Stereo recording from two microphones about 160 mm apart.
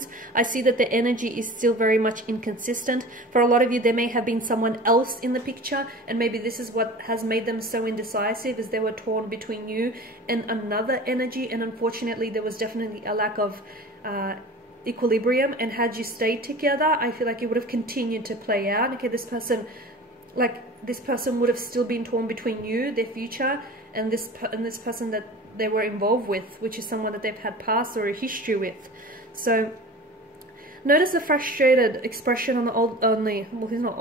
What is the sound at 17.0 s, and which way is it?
A woman's voice, 70° right (ahead or behind).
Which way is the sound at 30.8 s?
65° right (ahead or behind).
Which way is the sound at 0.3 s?
55° right (ahead or behind).